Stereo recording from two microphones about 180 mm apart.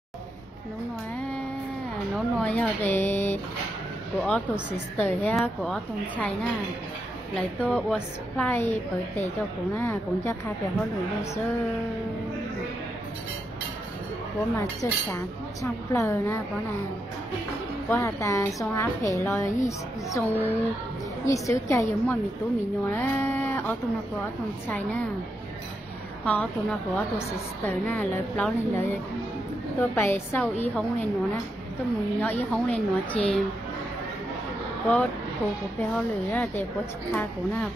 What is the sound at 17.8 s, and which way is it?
Speech, 15° left (ahead or behind).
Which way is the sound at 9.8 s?
10° left (ahead or behind).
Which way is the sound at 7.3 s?
10° left (ahead or behind).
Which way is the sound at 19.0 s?
15° left (ahead or behind).